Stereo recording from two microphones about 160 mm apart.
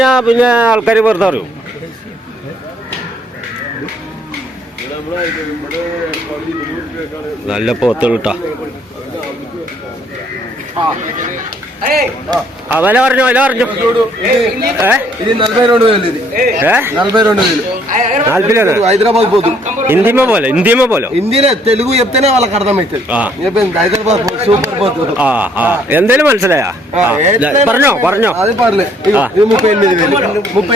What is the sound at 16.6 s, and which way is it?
Speech, 15° right (ahead or behind).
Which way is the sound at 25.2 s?
10° right (ahead or behind).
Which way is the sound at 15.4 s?
30° right (ahead or behind).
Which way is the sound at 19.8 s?
15° right (ahead or behind).